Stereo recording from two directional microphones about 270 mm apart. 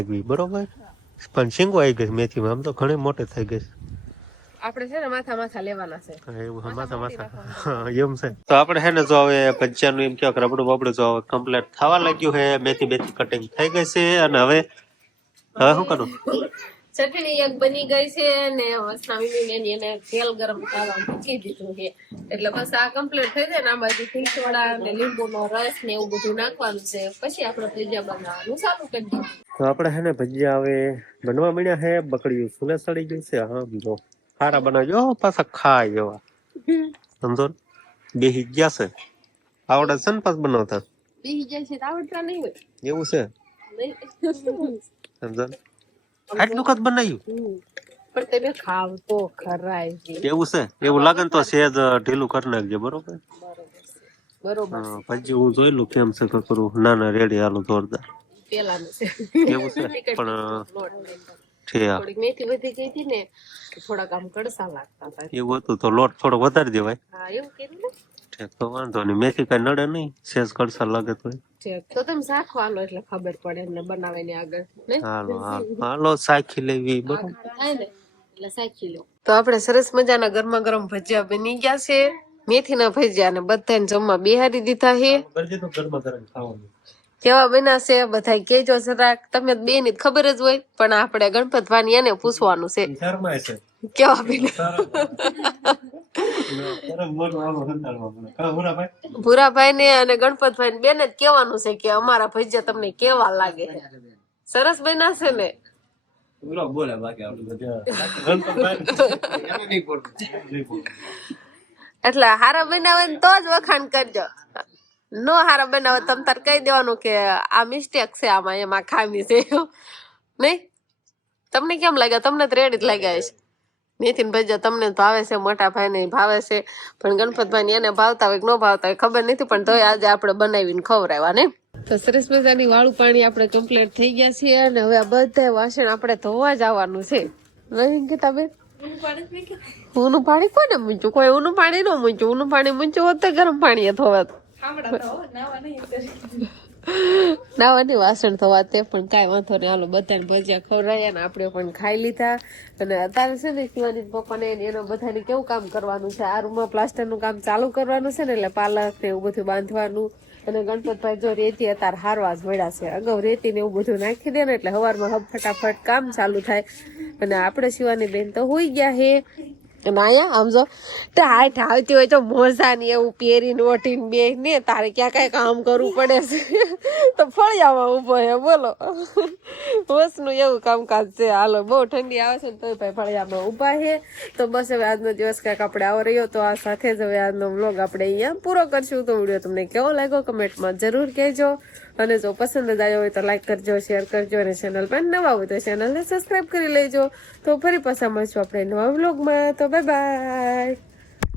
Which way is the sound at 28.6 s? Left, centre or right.
Centre.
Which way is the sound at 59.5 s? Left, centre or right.
Centre.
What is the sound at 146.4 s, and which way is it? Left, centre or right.
A woman's voice, centre.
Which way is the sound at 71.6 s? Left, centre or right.
Centre.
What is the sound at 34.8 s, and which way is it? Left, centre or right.
Speech, centre.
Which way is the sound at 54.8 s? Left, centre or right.
Centre.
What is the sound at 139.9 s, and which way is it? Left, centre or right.
A woman's voice, centre.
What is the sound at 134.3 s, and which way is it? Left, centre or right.
A woman's voice, right.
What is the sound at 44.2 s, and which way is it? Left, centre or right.
Speech, centre.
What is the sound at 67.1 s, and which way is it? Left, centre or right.
Speech, centre.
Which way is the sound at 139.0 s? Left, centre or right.
Left.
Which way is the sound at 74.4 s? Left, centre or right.
Right.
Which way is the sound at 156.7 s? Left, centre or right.
Centre.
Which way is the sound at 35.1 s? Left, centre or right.
Centre.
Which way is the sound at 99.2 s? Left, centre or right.
Centre.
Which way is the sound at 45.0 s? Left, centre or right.
Centre.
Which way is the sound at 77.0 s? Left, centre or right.
Centre.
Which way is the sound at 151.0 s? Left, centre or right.
Left.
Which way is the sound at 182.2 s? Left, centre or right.
Left.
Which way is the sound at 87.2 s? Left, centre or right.
Centre.